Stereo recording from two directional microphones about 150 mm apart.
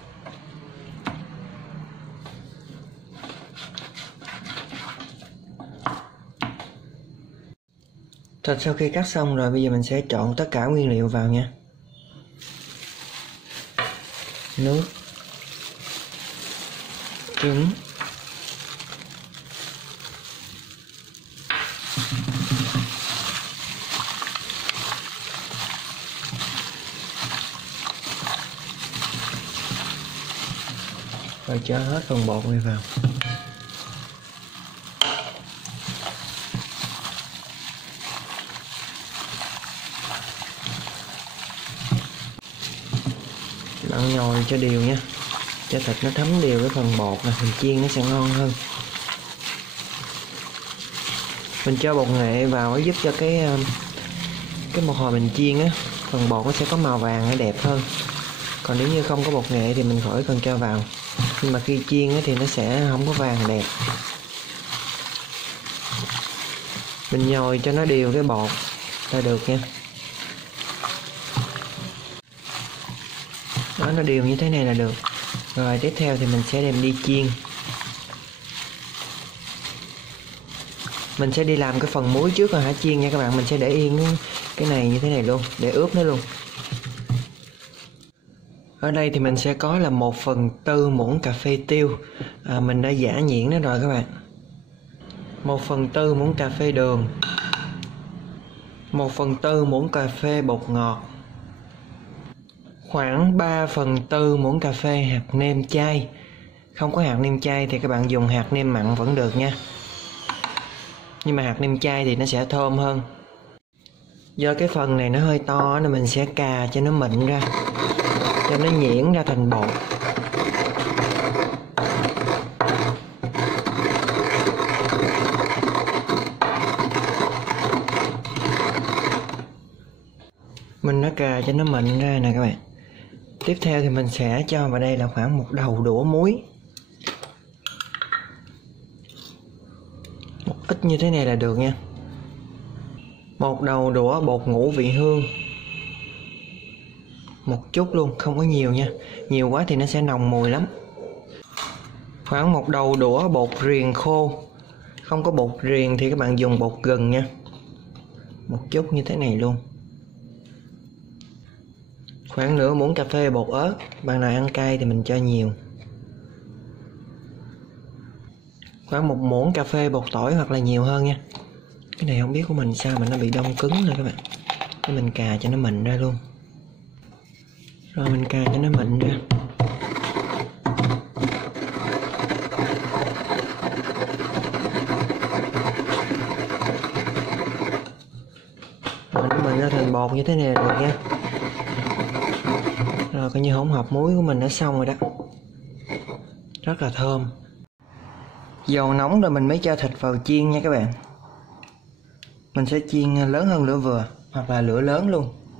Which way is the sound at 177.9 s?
40° right (ahead or behind).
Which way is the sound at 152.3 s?
45° right (ahead or behind).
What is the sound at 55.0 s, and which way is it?
Speech, 40° right (ahead or behind).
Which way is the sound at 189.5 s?
25° right (ahead or behind).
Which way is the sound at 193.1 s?
35° right (ahead or behind).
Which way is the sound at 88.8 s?
40° right (ahead or behind).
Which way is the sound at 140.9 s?
30° right (ahead or behind).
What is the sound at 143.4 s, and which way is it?
Speech, 35° right (ahead or behind).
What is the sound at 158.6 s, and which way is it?
Speech, 35° right (ahead or behind).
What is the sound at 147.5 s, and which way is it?
Speech, 35° right (ahead or behind).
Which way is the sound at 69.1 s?
35° right (ahead or behind).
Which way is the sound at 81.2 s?
35° right (ahead or behind).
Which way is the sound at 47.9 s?
30° right (ahead or behind).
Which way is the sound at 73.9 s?
40° right (ahead or behind).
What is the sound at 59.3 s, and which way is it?
Speech, 30° right (ahead or behind).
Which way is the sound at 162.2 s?
40° right (ahead or behind).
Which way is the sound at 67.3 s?
40° right (ahead or behind).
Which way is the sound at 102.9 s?
40° right (ahead or behind).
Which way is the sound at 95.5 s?
35° right (ahead or behind).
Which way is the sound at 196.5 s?
40° right (ahead or behind).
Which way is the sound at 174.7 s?
40° right (ahead or behind).